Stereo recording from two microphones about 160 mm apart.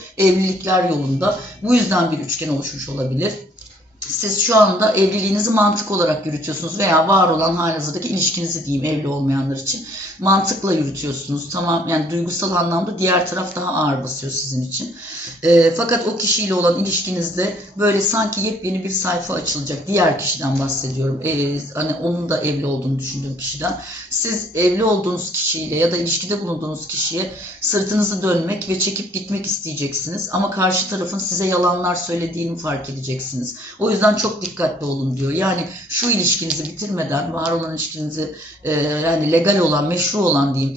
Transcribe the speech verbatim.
Evlilikler yolunda. Bu yüzden bir üçgen oluşmuş olabilir. Siz şu anda evliliğinizi mantık olarak yürütüyorsunuz veya var olan halihazırdaki ilişkinizi diyeyim evli olmayanlar için. Mantıkla yürütüyorsunuz. Tamam, yani duygusal anlamda diğer taraf daha ağır basıyor sizin için. E, fakat o kişiyle olan ilişkinizde böyle sanki yepyeni bir sayfa açılacak. Diğer kişiden bahsediyorum. E, hani onun da evli olduğunu düşündüğüm kişiden. Siz evli olduğunuz kişiyle ya da ilişkide bulunduğunuz kişiye sırtınızı dönmek ve çekip gitmek isteyeceksiniz. Ama karşı tarafın size yalanlar söylediğini fark edeceksiniz. O yüzden çok dikkatli olun diyor. Yani şu ilişkinizi bitirmeden, var olan ilişkinizi e, yani legal olan, meşru olan diyeyim,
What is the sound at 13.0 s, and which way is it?
Speech, 15° right (ahead or behind).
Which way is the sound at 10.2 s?
15° right (ahead or behind).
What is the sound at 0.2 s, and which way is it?
Speech, 10° right (ahead or behind).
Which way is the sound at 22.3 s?
15° right (ahead or behind).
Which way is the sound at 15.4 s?
5° right (ahead or behind).